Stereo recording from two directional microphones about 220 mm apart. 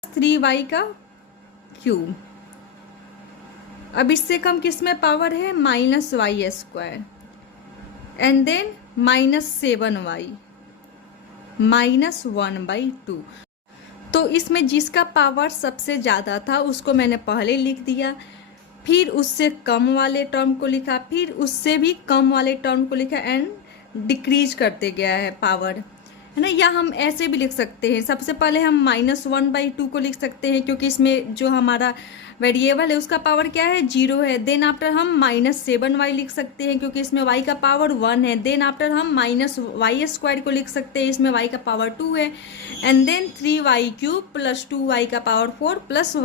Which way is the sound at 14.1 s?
55° left (ahead or behind).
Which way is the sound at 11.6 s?
55° left (ahead or behind).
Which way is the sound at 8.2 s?
55° left (ahead or behind).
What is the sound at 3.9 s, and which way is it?
A woman's voice, 50° left (ahead or behind).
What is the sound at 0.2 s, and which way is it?
A woman's voice, 55° left (ahead or behind).